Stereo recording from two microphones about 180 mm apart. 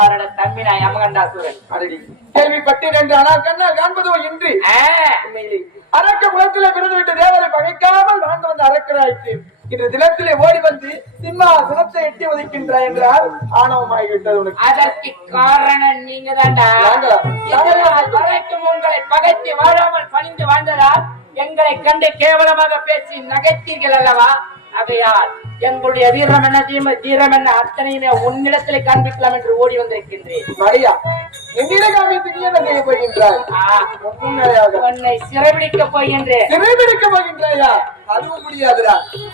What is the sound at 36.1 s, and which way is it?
Speech, 35° right (ahead or behind).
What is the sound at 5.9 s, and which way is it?
A woman's voice, 35° right (ahead or behind).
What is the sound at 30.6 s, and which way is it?
Speech, 30° right (ahead or behind).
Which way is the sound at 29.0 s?
20° right (ahead or behind).